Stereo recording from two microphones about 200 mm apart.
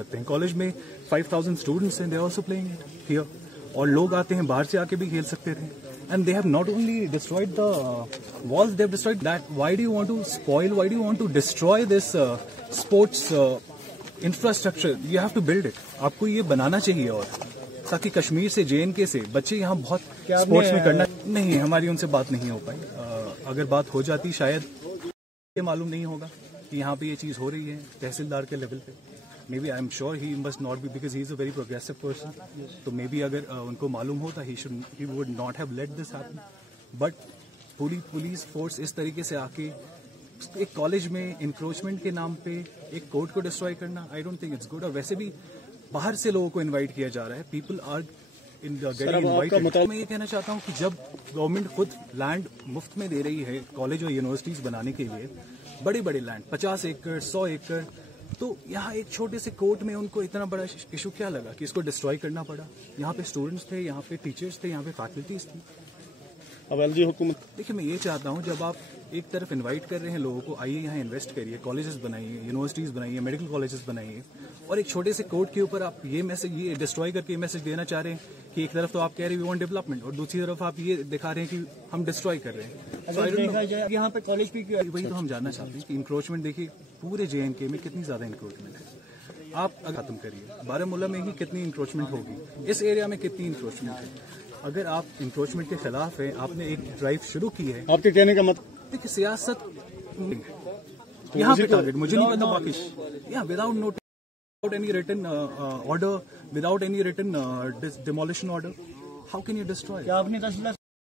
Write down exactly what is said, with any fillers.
College में five thousand students हैं, they are also playing here, और लोग आते हैं बाहर से आके भी खेल सकते थे. And they have not only destroyed the walls, they have destroyed that. Why do you want to spoil? Why do you want to destroy this uh, sports uh, infrastructure? You have to build it. आपको ये बनाना चाहिए, और ताकि कश्मीर से जे and के से बच्चे यहाँ बहुत स्पोर्ट्स में करना. नहीं, हमारी उनसे बात नहीं हो पाई. uh, अगर बात हो जाती शायद ये मालूम नहीं होगा कि यहाँ पे ये चीज हो रही है तहसीलदार के लेवल पे. Maybe I'm sure he must not be, because he is a very progressive person. तो maybe अगर uh, उनको मालूम होता, he should, he would not have let this happen. But पूरी पुलिस फोर्स इस तरीके से आके एक कॉलेज में इंक्रोचमेंट के नाम पे एक कोर्ट को डिस्ट्रॉय करना, I don't think it's good. और वैसे भी बाहर से लोगों को इनवाइट किया जा रहा है. People are in the getting invited. मैं ये कहना चाहता हूँ कि जब गवर्नमेंट खुद लैंड मुफ्त में दे रही है कॉलेज और यूनिवर्सिटीज बनाने के लिए, बड़े बड़े लैंड पचास एकड़ सौ एकड़, तो यहाँ एक छोटे से कोर्ट में उनको इतना बड़ा इशू क्या लगा कि इसको डिस्ट्रॉय करना पड़ा. यहाँ पे स्टूडेंट्स थे, यहाँ पे टीचर्स थे, यहाँ पे फैकल्टीज थी. अब एलजी हुकूमत, देखिए मैं ये चाहता हूँ जब आप एक तरफ इनवाइट कर रहे हैं लोगों को, आइए यहाँ इन्वेस्ट करिए, कॉलेजेस बनाइए, यूनिवर्सिटीज बनाइए, मेडिकल कॉलेजेस बनाइए, और एक छोटे से कोर्ट के ऊपर आप ये मैसेज ये डिस्ट्रॉय करके मैसेज देना चाह रहे हैं कि एक तरफ तो आप कह रहे हैं वी वांट डेवलपमेंट, और दूसरी तरफ आप ये दिखा रहे हैं कि हम डिस्ट्रॉय कर रहे हैं. so, यहाँ पे कॉलेज भी वही तो हम जानना चाहते हैं कि इंक्रोचमेंट देखिए पूरे जे एंड के में कितनी ज्यादा इंक्रोचमेंट है. आप खत्म करिए, बारामूला में ही कितनी इंक्रोचमेंट होगी, इस एरिया में कितनी इंक्रोचमेंट है. अगर आप इंक्रोचमेंट के खिलाफ है, आपने एक ड्राइव शुरू की है, आपके कहने का मतलब देखिए सियासत यहाँ पे टारगेट मुझे नहीं पता बाकी या without notice, without any written uh, uh, order, without any written uh, demolition order, how can you destroy? क्या आपने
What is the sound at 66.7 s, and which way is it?
Speech, 45° left (ahead or behind).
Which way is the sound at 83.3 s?
50° right (ahead or behind).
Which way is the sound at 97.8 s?
45° left (ahead or behind).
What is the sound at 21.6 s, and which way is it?
Speech, 15° right (ahead or behind).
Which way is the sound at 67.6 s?
15° right (ahead or behind).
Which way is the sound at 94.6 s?
15° right (ahead or behind).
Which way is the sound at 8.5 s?
10° right (ahead or behind).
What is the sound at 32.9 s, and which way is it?
A man's voice, 10° right (ahead or behind).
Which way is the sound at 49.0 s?
55° left (ahead or behind).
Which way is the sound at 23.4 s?
10° right (ahead or behind).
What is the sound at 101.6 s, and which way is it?
Speech, 15° right (ahead or behind).